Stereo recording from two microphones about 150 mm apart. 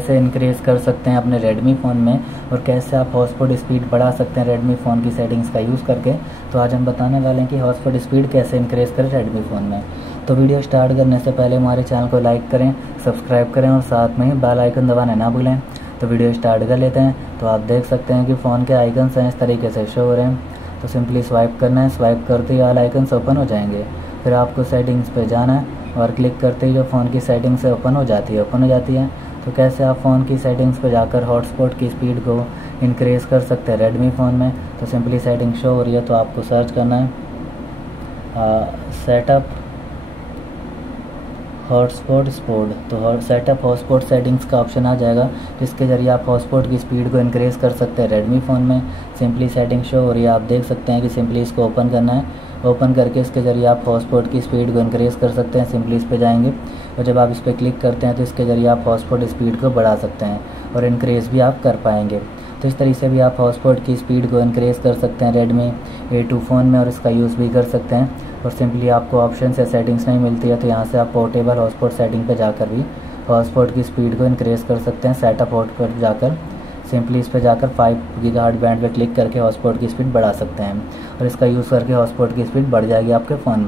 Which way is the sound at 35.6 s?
45° right (ahead or behind).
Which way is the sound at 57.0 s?
35° right (ahead or behind).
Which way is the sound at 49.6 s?
35° right (ahead or behind).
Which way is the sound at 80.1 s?
20° right (ahead or behind).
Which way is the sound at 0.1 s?
10° right (ahead or behind).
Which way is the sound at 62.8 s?
35° right (ahead or behind).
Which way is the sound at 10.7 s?
40° right (ahead or behind).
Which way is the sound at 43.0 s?
45° right (ahead or behind).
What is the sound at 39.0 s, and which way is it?
Speech, 50° right (ahead or behind).